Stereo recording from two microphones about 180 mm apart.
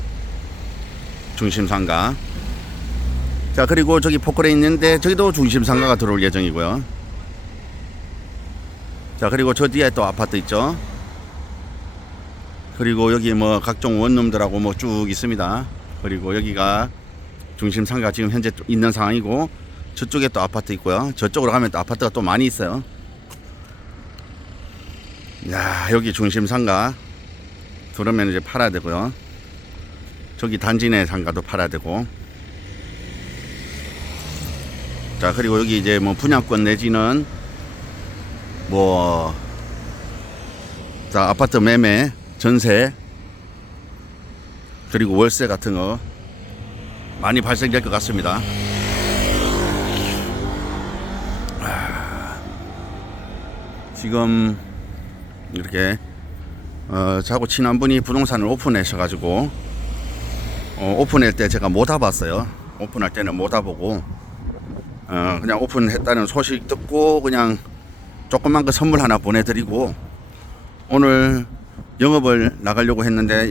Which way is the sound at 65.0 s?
10° right (ahead or behind).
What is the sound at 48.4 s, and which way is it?
Vehicle, 55° right (ahead or behind).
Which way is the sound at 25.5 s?
5° right (ahead or behind).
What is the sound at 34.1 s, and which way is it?
Vehicle, 70° right (ahead or behind).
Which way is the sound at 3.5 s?
15° right (ahead or behind).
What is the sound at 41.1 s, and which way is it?
Speech, centre (ahead or behind).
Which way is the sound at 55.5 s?
10° right (ahead or behind).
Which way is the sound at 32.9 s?
90° right.